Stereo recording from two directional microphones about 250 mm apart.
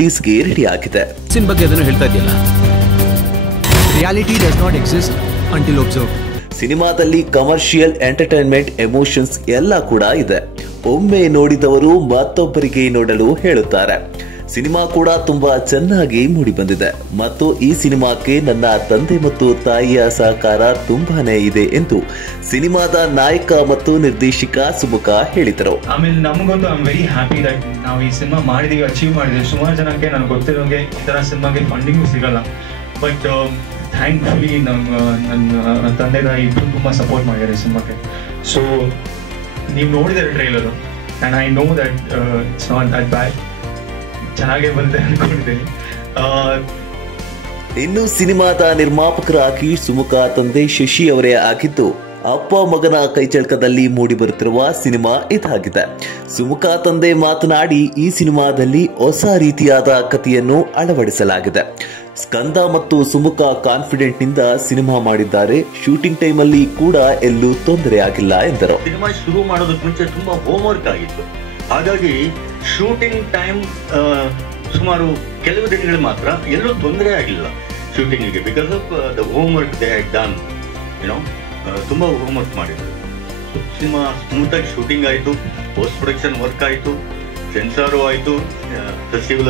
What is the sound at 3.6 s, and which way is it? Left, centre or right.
Speech, centre.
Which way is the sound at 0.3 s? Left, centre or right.
Right.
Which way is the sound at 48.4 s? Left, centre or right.
Right.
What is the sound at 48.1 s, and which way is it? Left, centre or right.
Speech, right.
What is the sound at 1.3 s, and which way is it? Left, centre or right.
Speech, centre.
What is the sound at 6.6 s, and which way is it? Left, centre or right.
Speech, right.